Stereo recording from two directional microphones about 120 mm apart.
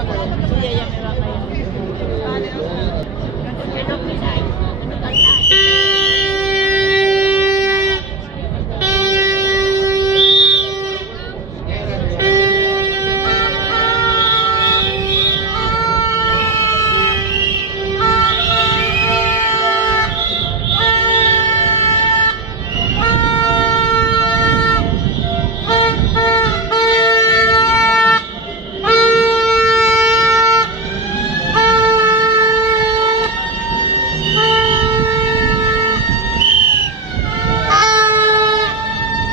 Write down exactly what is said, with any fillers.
Sí, ella me va a caer.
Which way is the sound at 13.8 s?
25° left (ahead or behind).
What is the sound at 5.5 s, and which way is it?
Vehicle, 5° left (ahead or behind).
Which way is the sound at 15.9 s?
30° left (ahead or behind).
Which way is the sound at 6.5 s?
10° right (ahead or behind).